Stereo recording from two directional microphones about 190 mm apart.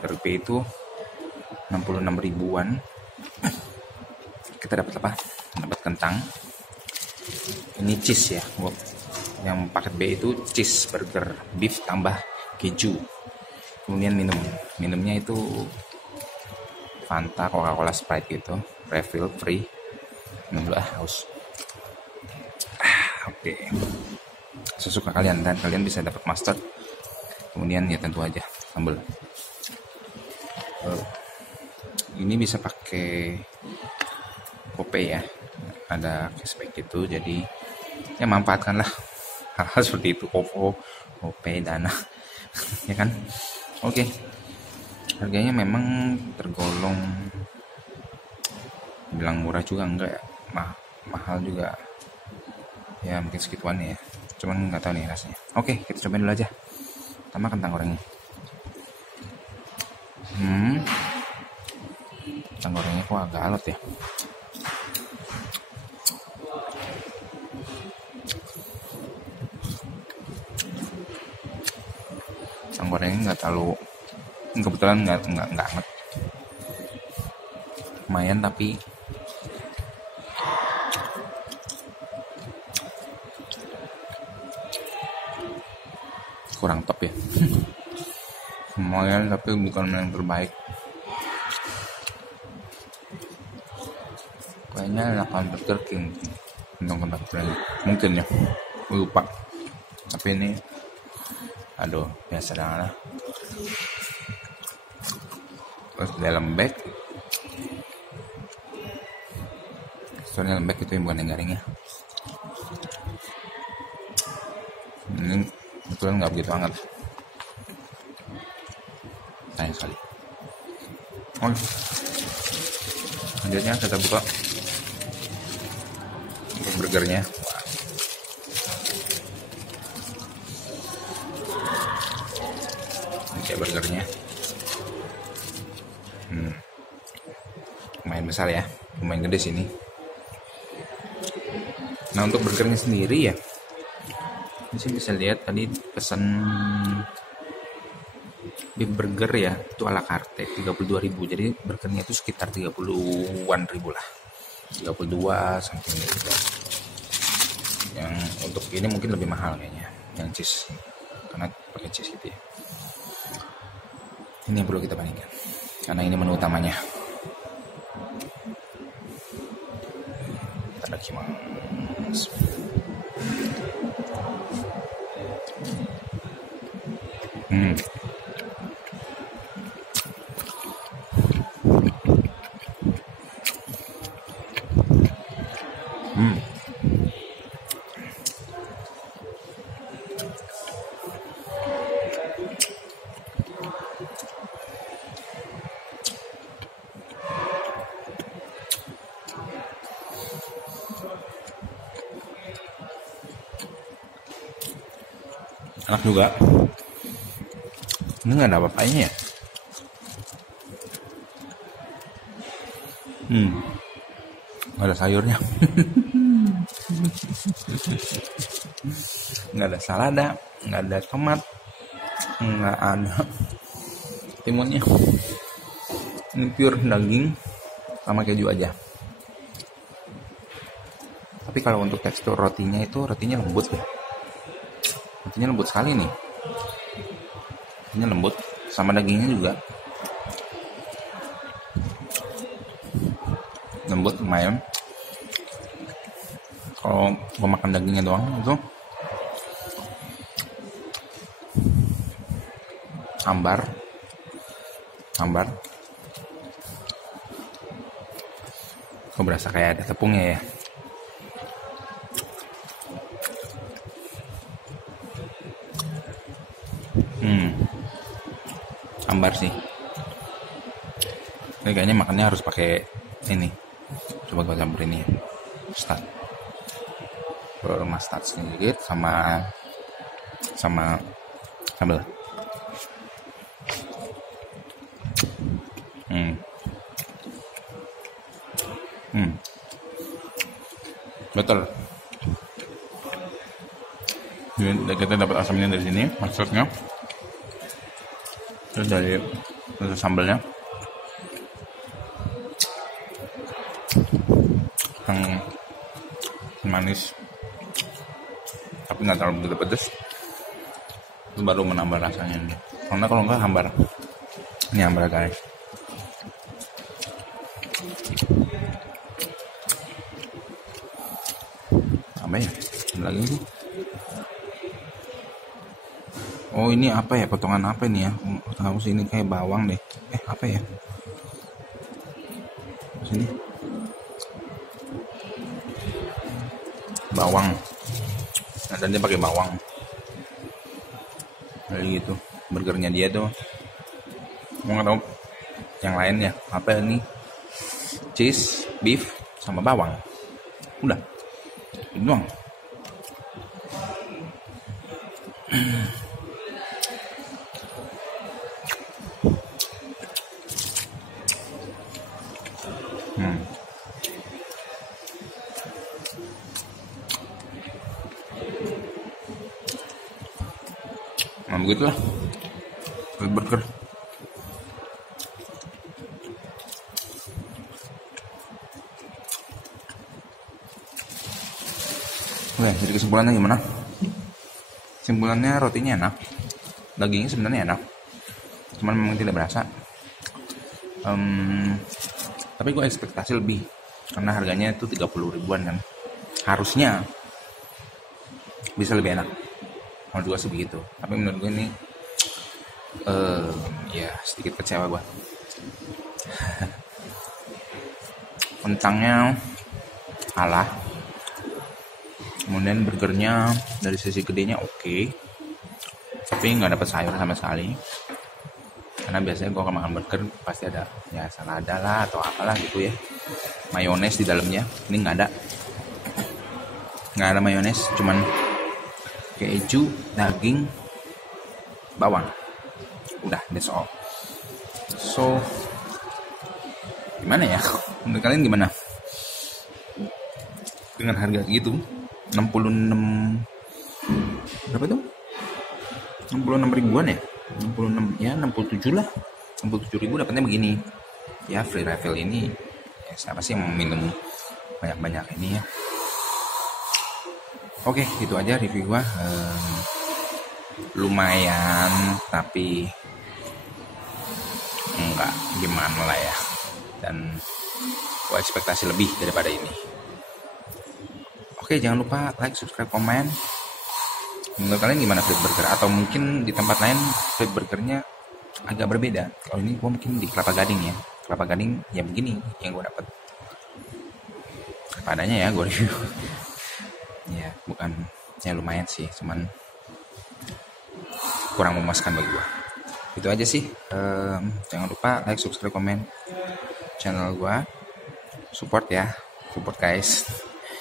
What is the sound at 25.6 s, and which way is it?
Speech, 10° right (ahead or behind).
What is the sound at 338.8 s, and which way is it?
A man's voice, 10° right (ahead or behind).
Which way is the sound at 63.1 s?
20° right (ahead or behind).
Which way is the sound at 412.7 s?
Centre (ahead or behind).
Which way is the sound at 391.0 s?
5° right (ahead or behind).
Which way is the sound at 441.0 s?
5° right (ahead or behind).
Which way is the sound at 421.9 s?
Centre (ahead or behind).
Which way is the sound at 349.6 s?
5° right (ahead or behind).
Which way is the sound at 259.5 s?
60° right (ahead or behind).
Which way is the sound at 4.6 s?
5° right (ahead or behind).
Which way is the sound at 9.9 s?
Centre (ahead or behind).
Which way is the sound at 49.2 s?
5° right (ahead or behind).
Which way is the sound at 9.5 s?
20° right (ahead or behind).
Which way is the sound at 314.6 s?
60° right (ahead or behind).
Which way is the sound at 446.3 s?
Centre (ahead or behind).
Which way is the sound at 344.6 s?
10° right (ahead or behind).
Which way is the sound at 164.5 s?
25° right (ahead or behind).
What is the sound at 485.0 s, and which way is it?
Speech, centre (ahead or behind).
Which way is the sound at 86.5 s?
25° right (ahead or behind).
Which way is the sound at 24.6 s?
30° right (ahead or behind).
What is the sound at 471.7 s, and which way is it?
Speech, centre (ahead or behind).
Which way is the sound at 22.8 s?
5° right (ahead or behind).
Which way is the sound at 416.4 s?
Centre (ahead or behind).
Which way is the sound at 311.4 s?
25° right (ahead or behind).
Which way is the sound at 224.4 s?
25° right (ahead or behind).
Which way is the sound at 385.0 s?
5° right (ahead or behind).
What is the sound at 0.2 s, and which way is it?
Speech, 10° right (ahead or behind).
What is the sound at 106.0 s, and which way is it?
A man's voice, 15° right (ahead or behind).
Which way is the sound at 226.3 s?
15° right (ahead or behind).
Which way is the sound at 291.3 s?
30° right (ahead or behind).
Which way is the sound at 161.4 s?
5° right (ahead or behind).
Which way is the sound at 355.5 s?
25° right (ahead or behind).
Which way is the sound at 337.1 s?
15° right (ahead or behind).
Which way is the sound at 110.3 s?
25° right (ahead or behind).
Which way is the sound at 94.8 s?
20° right (ahead or behind).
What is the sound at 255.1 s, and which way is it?
Speech, 25° right (ahead or behind).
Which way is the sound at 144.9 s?
5° left (ahead or behind).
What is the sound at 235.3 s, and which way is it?
A man's voice, 20° right (ahead or behind).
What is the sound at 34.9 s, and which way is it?
Speech, 5° right (ahead or behind).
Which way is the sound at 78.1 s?
25° right (ahead or behind).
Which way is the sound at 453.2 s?
Centre (ahead or behind).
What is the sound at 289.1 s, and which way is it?
A man's voice, 15° right (ahead or behind).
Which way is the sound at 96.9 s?
20° right (ahead or behind).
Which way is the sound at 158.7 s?
Centre (ahead or behind).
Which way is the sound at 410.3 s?
10° right (ahead or behind).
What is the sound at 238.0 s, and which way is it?
A man's voice, 40° right (ahead or behind).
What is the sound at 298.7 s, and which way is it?
A man's voice, 15° right (ahead or behind).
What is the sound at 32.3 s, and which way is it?
Speech, 5° right (ahead or behind).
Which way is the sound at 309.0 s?
10° right (ahead or behind).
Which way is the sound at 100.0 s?
20° right (ahead or behind).